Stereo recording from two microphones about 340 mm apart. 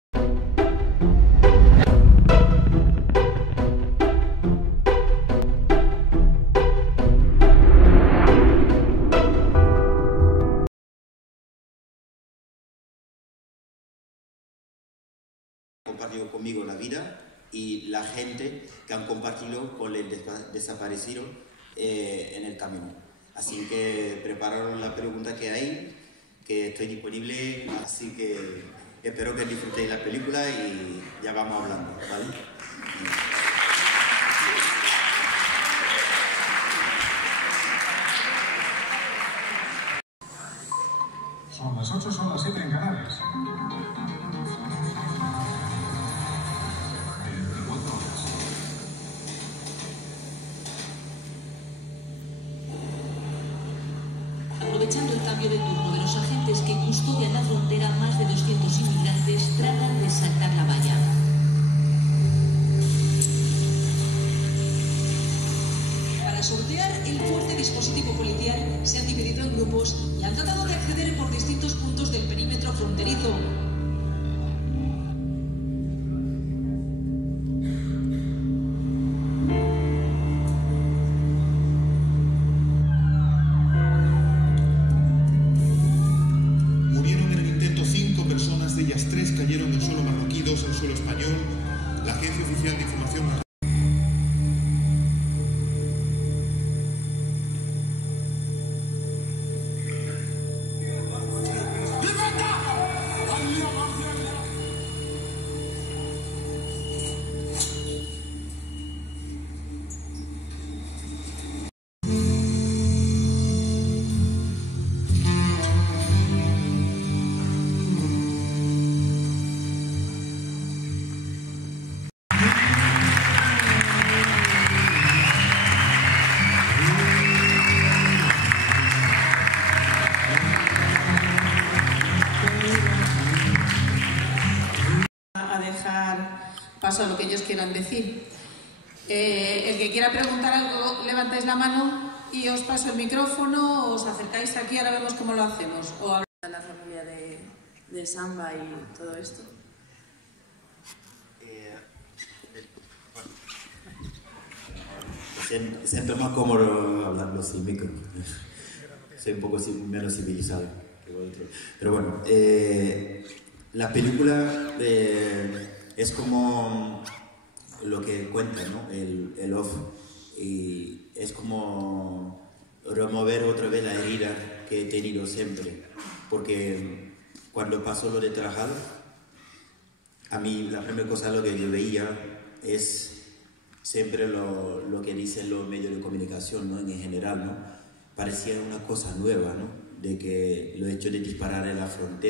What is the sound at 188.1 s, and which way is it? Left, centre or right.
A man's voice, left.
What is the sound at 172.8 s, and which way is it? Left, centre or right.
A man's voice, left.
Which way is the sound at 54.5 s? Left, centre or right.
Centre.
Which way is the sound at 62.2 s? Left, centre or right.
Centre.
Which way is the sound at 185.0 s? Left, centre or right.
Left.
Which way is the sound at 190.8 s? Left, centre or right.
Left.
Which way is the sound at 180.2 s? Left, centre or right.
Left.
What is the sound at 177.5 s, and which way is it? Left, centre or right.
A man's voice, left.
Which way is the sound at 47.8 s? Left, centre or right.
Centre.